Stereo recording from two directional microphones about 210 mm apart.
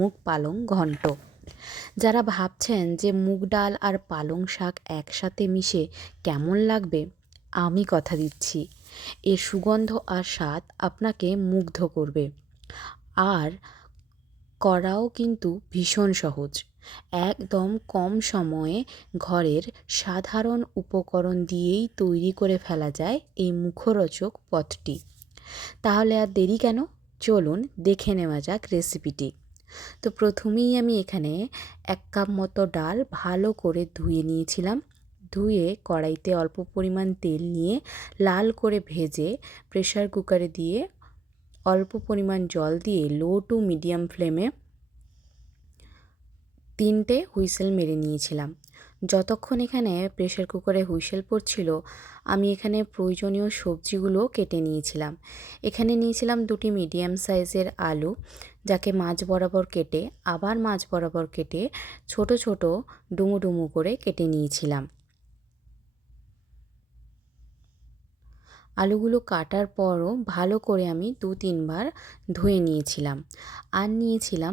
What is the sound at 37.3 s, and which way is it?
Speech, 10° right (ahead or behind).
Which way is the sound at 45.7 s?
10° right (ahead or behind).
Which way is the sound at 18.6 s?
20° right (ahead or behind).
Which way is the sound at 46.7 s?
10° right (ahead or behind).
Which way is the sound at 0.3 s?
15° right (ahead or behind).